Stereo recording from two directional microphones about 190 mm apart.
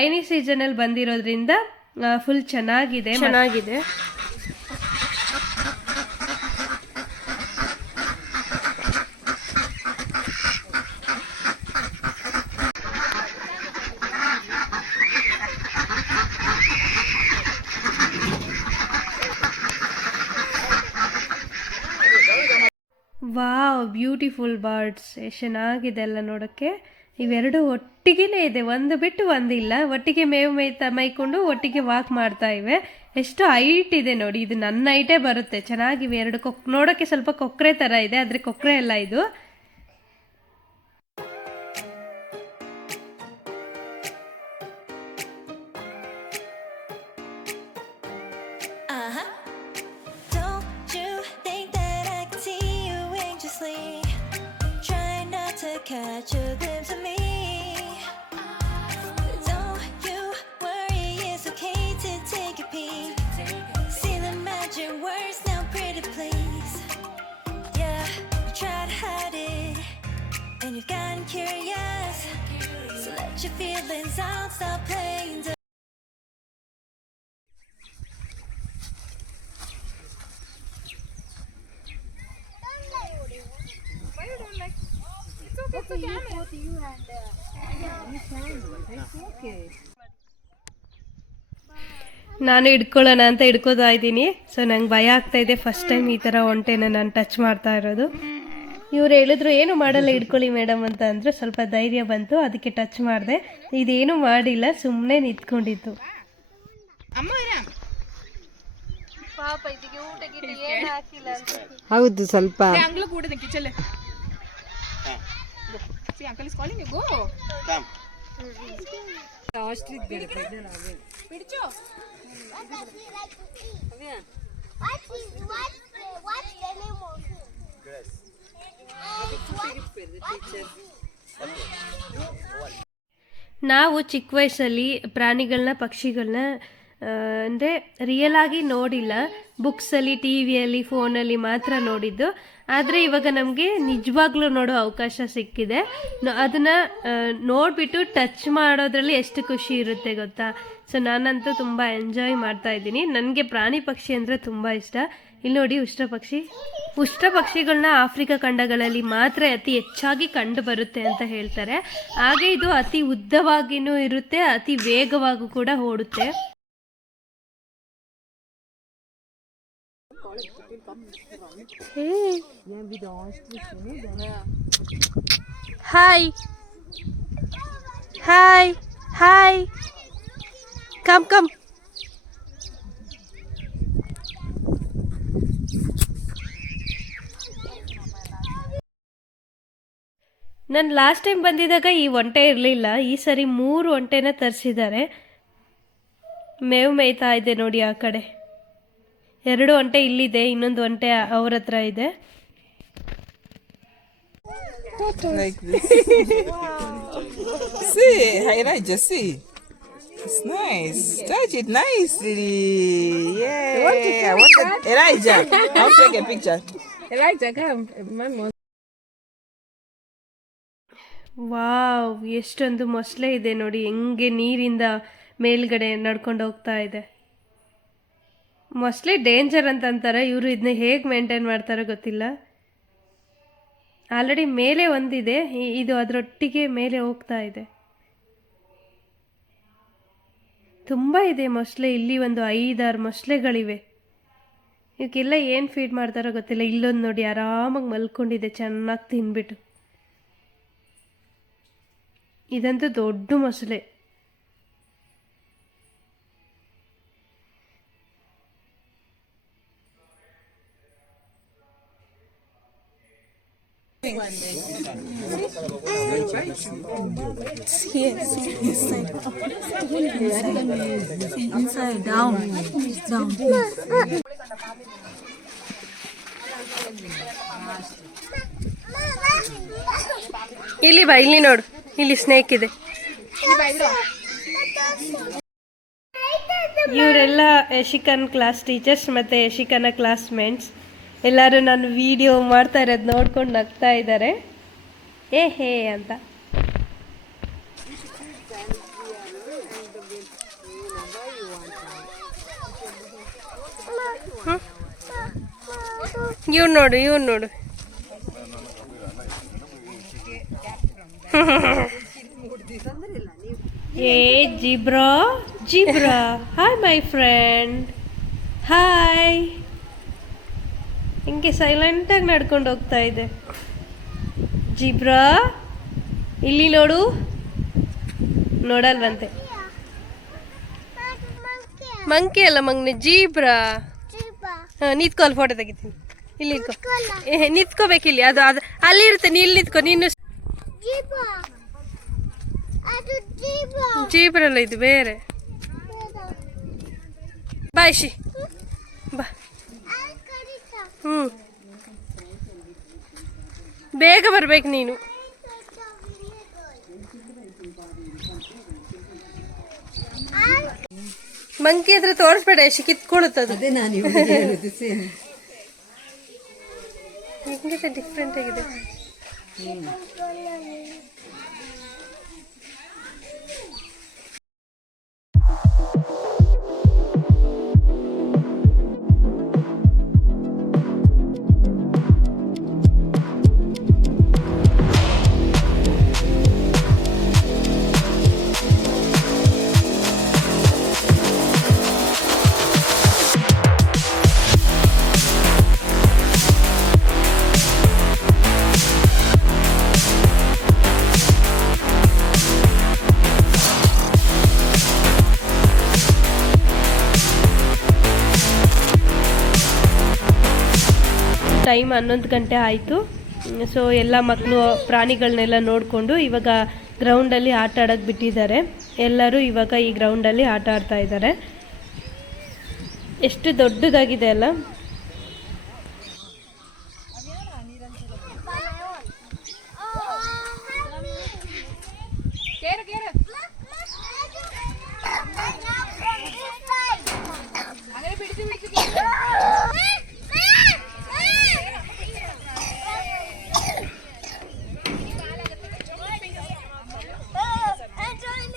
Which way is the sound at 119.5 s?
50° right (ahead or behind).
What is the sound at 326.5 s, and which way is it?
A woman's voice, 5° left (ahead or behind).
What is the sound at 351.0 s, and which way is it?
Speech, 10° right (ahead or behind).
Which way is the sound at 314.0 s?
10° left (ahead or behind).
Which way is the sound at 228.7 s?
10° right (ahead or behind).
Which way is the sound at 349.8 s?
20° left (ahead or behind).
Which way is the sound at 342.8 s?
20° left (ahead or behind).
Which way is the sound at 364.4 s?
45° left (ahead or behind).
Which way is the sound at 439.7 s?
30° left (ahead or behind).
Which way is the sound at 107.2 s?
60° right (ahead or behind).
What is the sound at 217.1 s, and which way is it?
A woman's voice, 55° right (ahead or behind).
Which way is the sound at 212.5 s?
25° left (ahead or behind).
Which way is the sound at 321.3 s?
15° left (ahead or behind).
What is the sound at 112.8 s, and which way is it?
A woman's voice, 65° right (ahead or behind).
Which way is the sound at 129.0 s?
25° left (ahead or behind).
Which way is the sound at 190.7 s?
10° left (ahead or behind).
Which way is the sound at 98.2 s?
20° right (ahead or behind).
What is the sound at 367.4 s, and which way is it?
Speech, 15° right (ahead or behind).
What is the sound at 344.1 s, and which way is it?
Speech, 5° right (ahead or behind).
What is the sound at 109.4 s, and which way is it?
A woman's voice, 20° right (ahead or behind).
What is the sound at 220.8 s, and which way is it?
Speech, centre (ahead or behind).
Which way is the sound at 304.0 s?
10° right (ahead or behind).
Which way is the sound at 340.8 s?
25° left (ahead or behind).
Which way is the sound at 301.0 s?
5° left (ahead or behind).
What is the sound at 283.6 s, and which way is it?
A child's voice, 35° left (ahead or behind).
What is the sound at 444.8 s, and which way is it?
Chop, 40° right (ahead or behind).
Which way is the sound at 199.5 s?
5° left (ahead or behind).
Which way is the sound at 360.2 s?
20° left (ahead or behind).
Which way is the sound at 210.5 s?
30° left (ahead or behind).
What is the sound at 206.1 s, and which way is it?
Speech, 50° right (ahead or behind).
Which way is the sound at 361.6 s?
15° right (ahead or behind).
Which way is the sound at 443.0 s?
40° right (ahead or behind).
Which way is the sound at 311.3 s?
15° right (ahead or behind).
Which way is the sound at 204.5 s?
45° right (ahead or behind).